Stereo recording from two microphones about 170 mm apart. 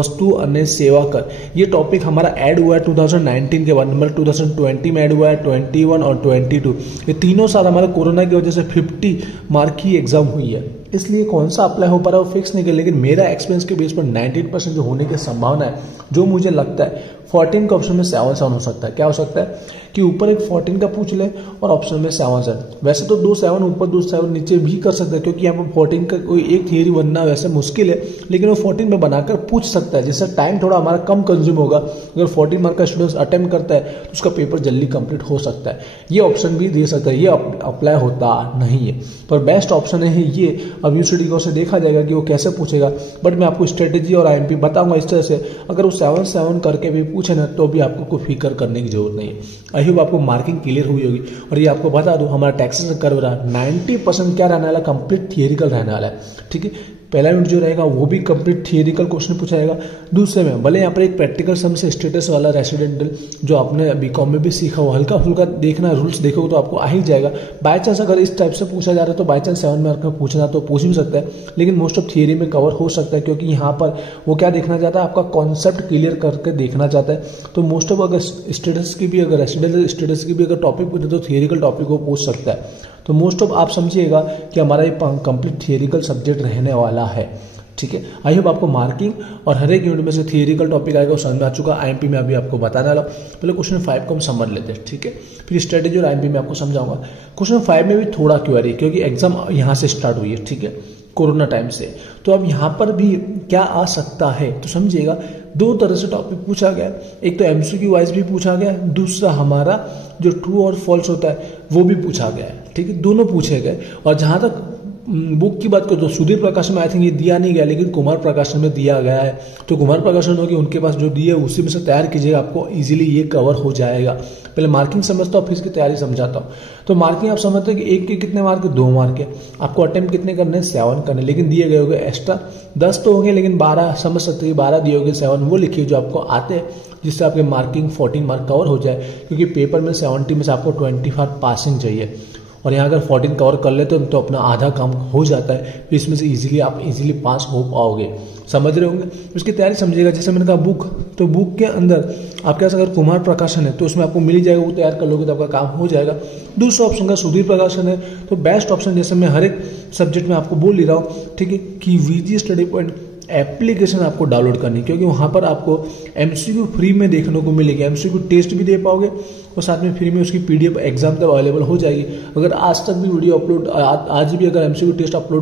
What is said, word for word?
वस्तु અને સેવા कर ये टॉपिक हमारा ऐड हुआ है दो हज़ार उन्नीस के बाद, मतलब दो हज़ार बीस में ऐड हुआ है, इक्कीस और बाईस। ये तीनों साल हमारे कोरोना की वजह से पचास मार्क की एग्जाम हुई है, इसलिए कौन सा अप्लाई हो पा रहा है वो फिक्स नहीं कर, लेकिन मेरा एक्सपीरियंस के बेस पर नाइनटीन परसेंट जो होने की संभावना है, जो मुझे लगता है फोर्टीन का ऑप्शन में सेवन सेवन हो सकता है। क्या हो सकता है कि ऊपर एक फोर्टीन का पूछ ले और ऑप्शन में सेवन सेवन, वैसे तो दो सेवन ऊपर दो सेवन नीचे भी कर सकते हैं, क्योंकि यहाँ पर फोर्टीन का कोई एक थियरी बनना वैसे मुश्किल है, लेकिन वो फोर्टीन में बनाकर पूछ सकता है, जिससे टाइम थोड़ा हमारा कम कंज्यूम होगा। अगर फोर्टीन मार्क का स्टूडेंट अटेम्प्ट करता है तो उसका पेपर जल्दी कंप्लीट हो सकता है, ये ऑप्शन भी दे सकता है, ये अप्लाई होता नहीं है। पर बेस्ट ऑप्शन है ये, अब यूसीडी को से देखा जाएगा कि वो कैसे पूछेगा, बट मैं आपको स्ट्रेटेजी और आईएमपी बताऊंगा इस तरह से, अगर वो सेवन सेवन करके भी पूछे ना तो भी आपको कोई फिक्र करने की जरूरत नहीं है। आई होप आपको मार्किंग क्लियर हुई होगी। और ये आपको बता दूं, हमारा टैक्सेशन कर्व रहा नाइन्टी परसेंट क्या रहने वाला, कंप्लीट थियरिकल रहने वाला है, ठीक है। पहला यूनिट जो रहेगा वो भी कंप्लीट थियरिकल क्वेश्चन पूछा जाएगा। दूसरे में भले यहाँ पर एक प्रैक्टिकल सम से स्टेटस वाला रेसिडेंटल जो आपने बीकॉम में भी सीखा हो, हल्का फुल्का देखना, रूल्स देखोगे तो आपको आ ही जाएगा। बाय चांस अगर इस टाइप से पूछा जा रहा है तो बाय चांस सेवन मार्क में पूछना तो पूछ भी सकता है, लेकिन मोस्ट ऑफ थियरी में कवर हो सकता है, क्योंकि यहाँ पर वो क्या देखना चाहता है, आपका कॉन्सेप्ट क्लियर करके देखना चाहता है। तो मोस्ट ऑफ अगर स्टेटस की भी, अगर रेसिडेंटल स्टेटस की भी अगर टॉपिक पूछे तो थियरिकल टॉपिक को पूछ सकता है। तो मोस्ट ऑफ आप समझिएगा कि हमारा ये कंप्लीट थियरिकल सब्जेक्ट रहने वाला है, ठीक है। आई होप आपको मार्किंग और हर एक यूनिट में से थियरिकल टॉपिक आएगा वो समझ में आ चुका। आईएमपी में अभी आपको बताने वाला, पहले क्वेश्चन फाइव को हम समझ लेते हैं, ठीक है, फिर स्ट्रेटेजी और आईएमपी में आपको समझाऊंगा। क्वेश्चन फाइव में भी थोड़ा क्वेरी, क्योंकि एग्जाम यहाँ से स्टार्ट हुई है, ठीक है, कोरोना टाइम से, तो अब यहाँ पर भी क्या आ सकता है तो समझिएगा। दो तरह से टॉपिक पूछा गया, एक तो एमसीक्यू वाइज भी पूछा गया, दूसरा हमारा जो ट्रू और फॉल्स होता है वो भी पूछा गया है, ठीक है, दोनों पूछे गए। और जहां तक बुक की बात करो तो सुधीर प्रकाशन में आई थिंक ये दिया नहीं गया, लेकिन कुमार प्रकाशन में दिया गया है, तो कुमार प्रकाशन होगी उनके पास जो दिए उसी में से तैयार कीजिएगा, आपको इजीली ये कवर हो जाएगा। पहले मार्किंग समझता हूँ फिर इसकी तैयारी समझाता हूँ। तो मार्किंग आप समझते हैं कि एक के कितने मार्क है, दो मार्क है, आपको अटेम्प्ट कितने करने हैं, सेवन करने, लेकिन दिए गए होंगे एक्स्ट्रा दस तो होंगे, लेकिन बारह समझ सकते हैं, बारह दिए होंगे, सेवन वो लिखिए जो आपको आते हैं, जिससे आपके मार्किंग फोर्टीन मार्क कवर हो जाए, क्योंकि पेपर में सेवेंटी में से आपको ट्वेंटी फाइव पासिंग चाहिए, और यहाँ अगर फोर्टीन कवर कर लेते हो तो अपना आधा काम हो जाता है, तो इसमें से इजीली आप इजीली पास हो पाओगे, समझ रहे होंगे। उसकी तैयारी समझिएगा। जैसे मैंने कहा बुक, तो बुक के अंदर आपके पास अगर कुमार प्रकाशन है तो उसमें आपको मिल ही जाएगा, वो तैयार कर लोगे तो आपका काम हो जाएगा। दूसरा ऑप्शन का सुधीर प्रकाशन है, तो बेस्ट ऑप्शन, जैसे मैं हर एक सब्जेक्ट में आपको बोल ही रहा हूँ, ठीक है, कि वीजी स्टडी पॉइंट एप्लीकेशन आपको डाउनलोड करनी, क्योंकि वहाँ पर आपको एमसीक्यू फ्री में देखने को मिलेगी, एमसीक्यू टेस्ट भी दे पाओगे और साथ में फ्री में उसकी पीडीएफ एग्जाम तक अवेलेबल हो जाएगी। अगर आज तक भी वीडियो अपलोड, आज भी अगर एमसीक्यू टेस्ट अपलोड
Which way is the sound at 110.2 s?
40° right (ahead or behind).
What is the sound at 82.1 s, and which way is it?
A man's voice, 30° right (ahead or behind).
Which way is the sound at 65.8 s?
40° right (ahead or behind).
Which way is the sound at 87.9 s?
30° right (ahead or behind).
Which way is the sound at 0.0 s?
40° right (ahead or behind).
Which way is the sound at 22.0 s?
25° right (ahead or behind).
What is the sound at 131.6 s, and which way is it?
A man's voice, 40° right (ahead or behind).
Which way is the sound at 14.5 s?
25° right (ahead or behind).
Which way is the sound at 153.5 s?
50° right (ahead or behind).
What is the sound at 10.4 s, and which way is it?
A man's voice, 30° right (ahead or behind).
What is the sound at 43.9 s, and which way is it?
A man's voice, 35° right (ahead or behind).